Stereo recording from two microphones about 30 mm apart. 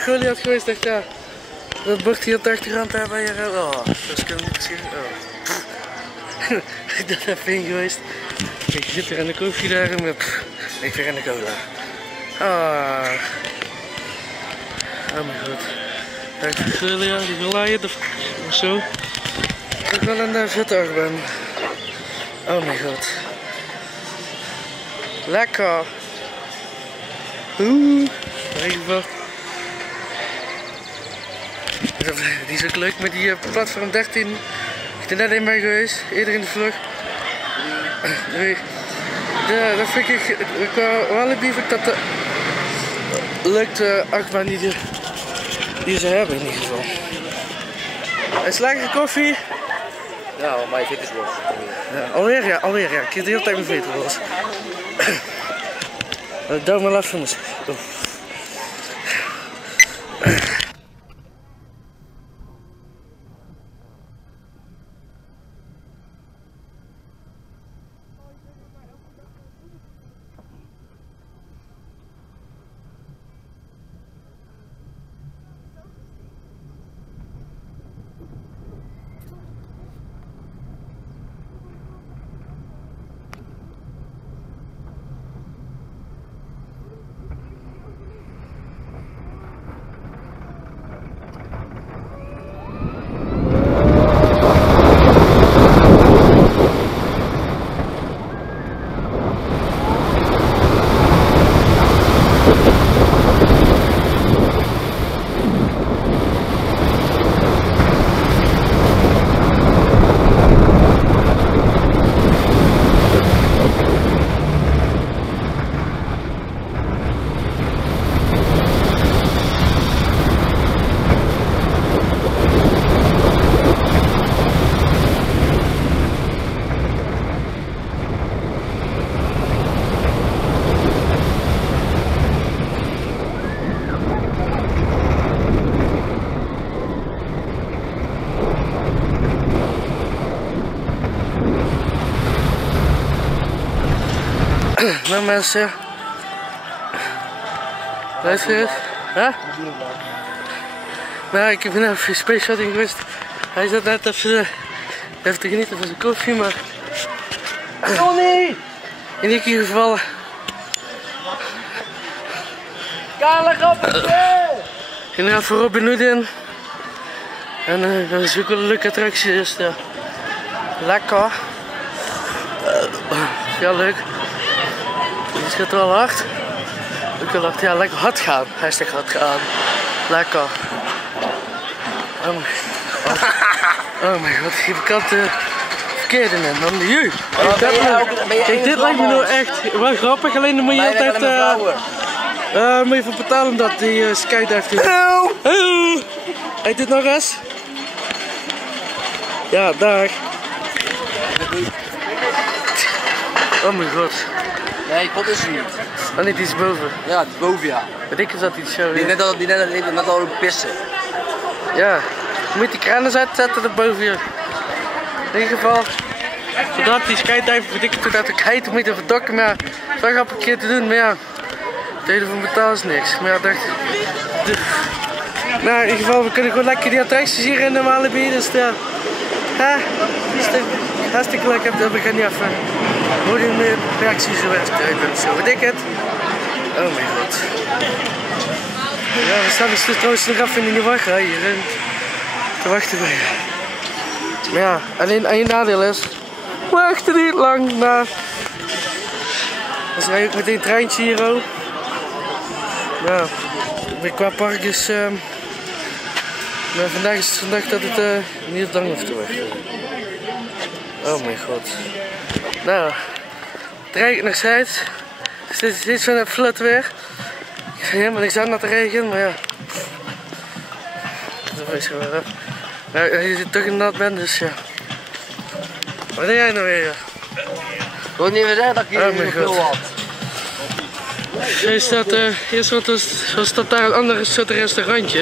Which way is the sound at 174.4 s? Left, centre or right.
Left.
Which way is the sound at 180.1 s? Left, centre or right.
Centre.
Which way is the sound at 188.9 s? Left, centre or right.
Left.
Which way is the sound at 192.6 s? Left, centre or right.
Centre.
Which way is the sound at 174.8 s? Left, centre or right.
Left.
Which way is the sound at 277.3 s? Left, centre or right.
Centre.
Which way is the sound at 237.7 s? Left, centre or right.
Centre.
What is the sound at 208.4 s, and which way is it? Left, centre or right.
Speech, centre.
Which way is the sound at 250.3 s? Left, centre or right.
Centre.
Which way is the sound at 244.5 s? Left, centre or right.
Centre.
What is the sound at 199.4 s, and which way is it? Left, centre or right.
Speech, centre.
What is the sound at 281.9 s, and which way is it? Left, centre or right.
Speech, left.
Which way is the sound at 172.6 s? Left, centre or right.
Centre.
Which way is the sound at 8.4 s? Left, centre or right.
Centre.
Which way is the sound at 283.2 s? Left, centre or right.
Left.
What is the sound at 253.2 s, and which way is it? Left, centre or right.
Speech, centre.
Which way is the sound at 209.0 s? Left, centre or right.
Centre.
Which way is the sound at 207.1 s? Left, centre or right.
Centre.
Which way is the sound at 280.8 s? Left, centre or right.
Centre.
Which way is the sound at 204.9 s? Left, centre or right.
Centre.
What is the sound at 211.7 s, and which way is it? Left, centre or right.
Speech, centre.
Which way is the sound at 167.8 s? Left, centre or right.
Centre.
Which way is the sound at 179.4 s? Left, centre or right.
Left.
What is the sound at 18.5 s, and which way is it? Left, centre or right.
Speech, left.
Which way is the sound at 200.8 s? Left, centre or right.
Centre.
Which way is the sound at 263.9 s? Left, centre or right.
Centre.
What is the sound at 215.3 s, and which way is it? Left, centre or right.
Speech, centre.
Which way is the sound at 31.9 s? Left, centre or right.
Centre.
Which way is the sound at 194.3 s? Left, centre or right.
Left.